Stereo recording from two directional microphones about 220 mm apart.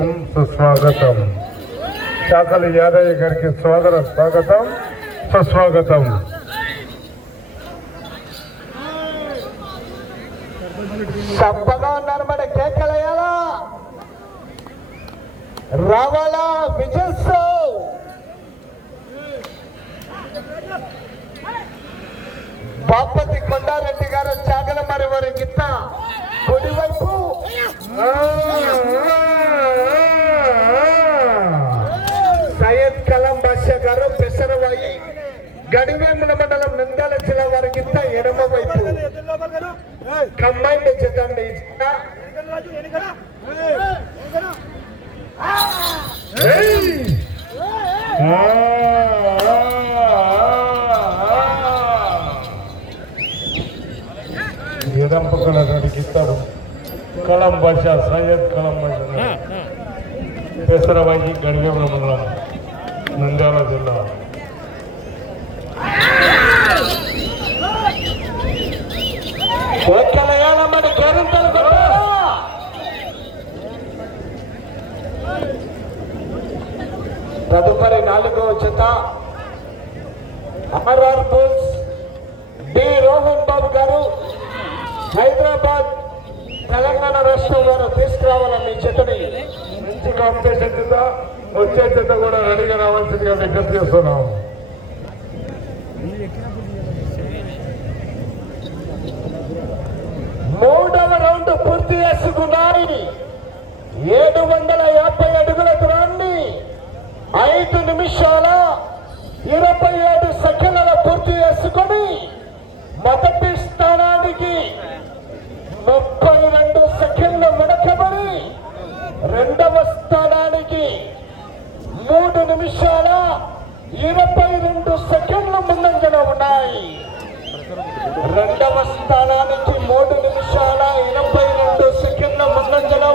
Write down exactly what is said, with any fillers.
సుస్వాగతం. చాకలి యాదయ్య గారికి సోదర స్వాగతం, సుస్వాగతం. చప్పగా ఉన్నారు మన కేకలయ్యాలా రావాలా విజయ్ బాపతి కొండారెడ్డి గారు చాగల మరి వారి గిత్త కుడివైపు సయ్యద్ కలాం బాషా గారు పెసరవాయి గడివేముల మండలం నంద్యాల జిల్లా వారి గిత్త ఎడమ వైపు కంబైండ్ చేద్దండి. ఎడం పక్కన ఇస్తారు కలాం బాషా సయ్యద్ కలాం బాషా పెసరవాయి గడివేముల మండలం నంద్యాల జిల్లా. మన కేరింతలు తదుపరి నాలుగో జత ఆర్ఆర్ బుల్స్ డి రోహన్ బాబు గారు హైదరాబాద్ తెలంగాణ రాష్ట్రం వారు తీసుకురావాల మీ జతని. మంచి కాంపిటీషన్ జత, వచ్చే జత కూడా రెడీగా రావాల్సిందిగా విజ్ఞప్తి చేస్తున్నాం. మూడవ రౌండ్ పూర్తి చేసుకున్నాయి. ఏడు వందల యాభై అడుగుల దూరాన్ని ఐదు నిమిషాల ఇరవై ఏడు సెకండ్ల పూర్తి చేసుకొని మొదటి స్థానానికి ముప్పై రెండు సెకండ్లు వెనకబడి రెండవ స్థానానికి మూడు నిమిషాల ఇరవై రెండు సెకండ్లు ముందంజలో ఉన్నాయి. రెండవ స్థానానికి మూడు నిమిషాల ఇరవై రెండు సెకండ్ల ముందంజలో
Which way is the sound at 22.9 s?
Centre (ahead or behind).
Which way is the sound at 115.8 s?
25° right (ahead or behind).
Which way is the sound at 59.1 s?
35° left (ahead or behind).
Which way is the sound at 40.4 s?
40° right (ahead or behind).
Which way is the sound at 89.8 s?
20° right (ahead or behind).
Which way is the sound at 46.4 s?
45° right (ahead or behind).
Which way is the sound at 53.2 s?
20° left (ahead or behind).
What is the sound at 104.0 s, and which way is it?
A man's voice, 25° right (ahead or behind).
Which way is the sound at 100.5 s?
25° right (ahead or behind).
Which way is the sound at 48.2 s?
35° right (ahead or behind).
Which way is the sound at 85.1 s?
25° right (ahead or behind).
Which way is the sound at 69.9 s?
25° right (ahead or behind).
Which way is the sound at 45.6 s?
10° left (ahead or behind).